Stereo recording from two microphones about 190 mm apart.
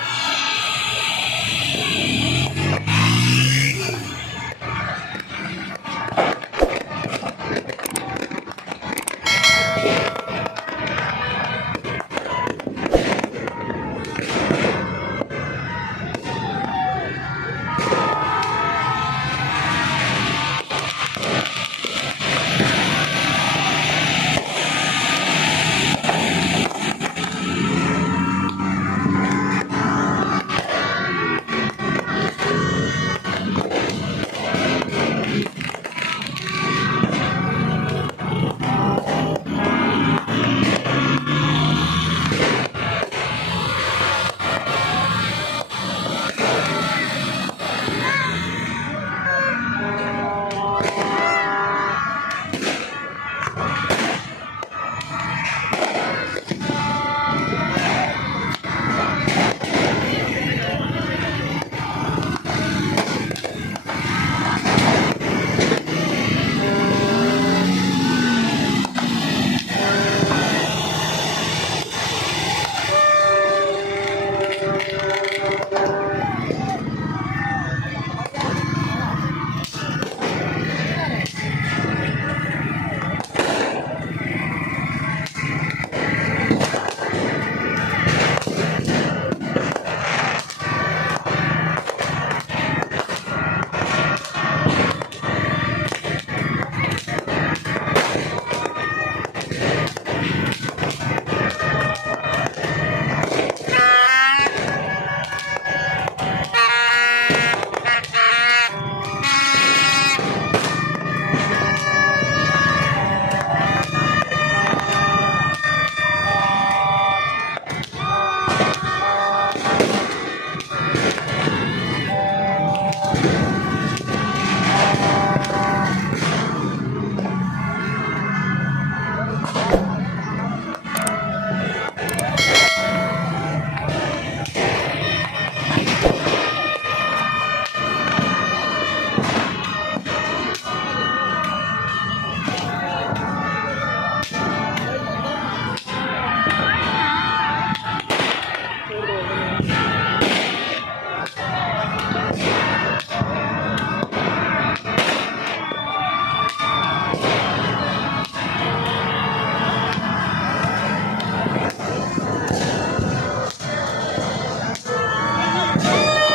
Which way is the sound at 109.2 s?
50° left (ahead or behind).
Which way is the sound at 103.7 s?
50° left (ahead or behind).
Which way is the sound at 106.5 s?
55° left (ahead or behind).